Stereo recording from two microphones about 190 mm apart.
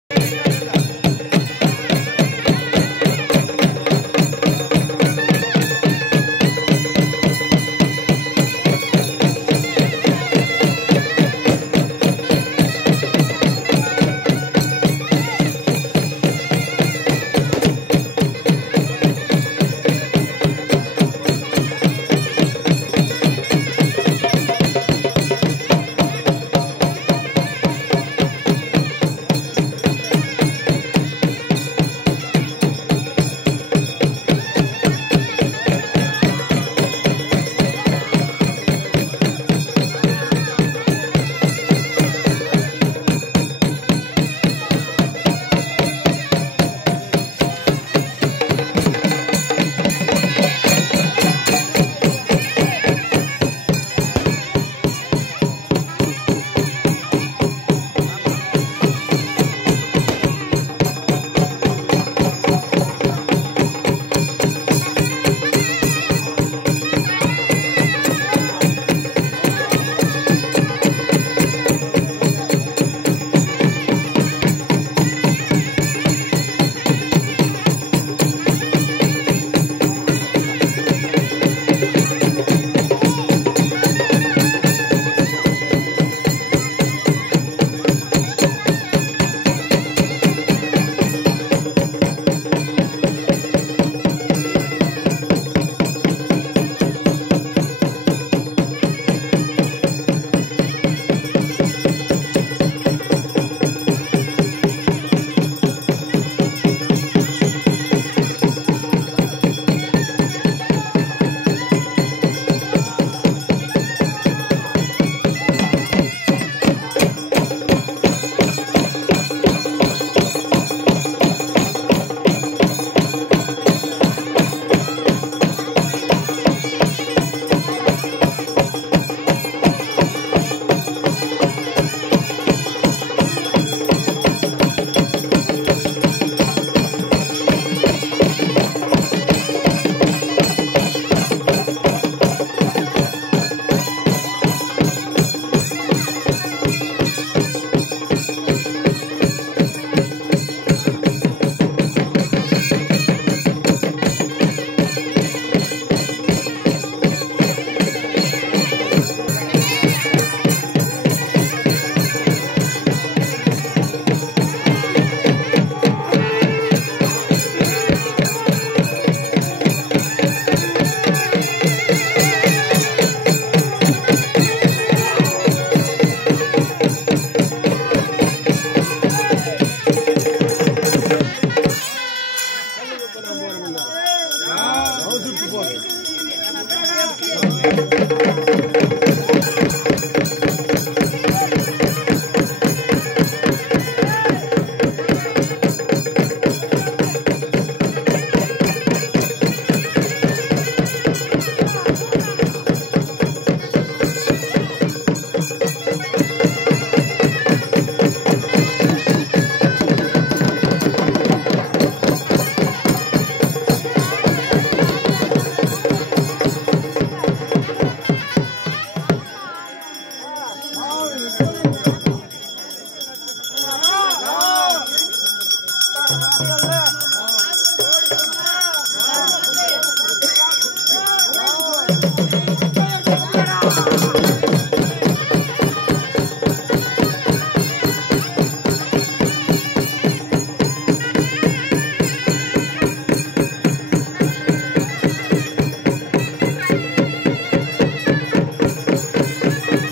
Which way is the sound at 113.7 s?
50° left (ahead or behind).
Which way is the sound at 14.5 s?
45° left (ahead or behind).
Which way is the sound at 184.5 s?
60° left (ahead or behind).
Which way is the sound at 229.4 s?
15° right (ahead or behind).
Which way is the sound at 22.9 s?
60° left (ahead or behind).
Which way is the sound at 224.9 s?
15° right (ahead or behind).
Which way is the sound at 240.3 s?
40° left (ahead or behind).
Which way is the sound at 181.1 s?
55° left (ahead or behind).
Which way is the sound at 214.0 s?
30° left (ahead or behind).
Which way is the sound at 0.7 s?
50° left (ahead or behind).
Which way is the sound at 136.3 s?
45° left (ahead or behind).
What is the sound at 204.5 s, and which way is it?
Music, 45° left (ahead or behind).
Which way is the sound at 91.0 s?
45° left (ahead or behind).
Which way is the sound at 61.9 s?
45° left (ahead or behind).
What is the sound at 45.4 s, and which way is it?
Music, 55° left (ahead or behind).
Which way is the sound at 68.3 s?
45° left (ahead or behind).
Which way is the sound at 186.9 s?
50° left (ahead or behind).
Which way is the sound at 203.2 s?
50° left (ahead or behind).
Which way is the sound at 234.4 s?
30° left (ahead or behind).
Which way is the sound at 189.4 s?
35° left (ahead or behind).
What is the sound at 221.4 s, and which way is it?
Music, 45° left (ahead or behind).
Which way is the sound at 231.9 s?
30° left (ahead or behind).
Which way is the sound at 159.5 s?
50° left (ahead or behind).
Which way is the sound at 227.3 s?
15° right (ahead or behind).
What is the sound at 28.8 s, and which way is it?
Music, 45° left (ahead or behind).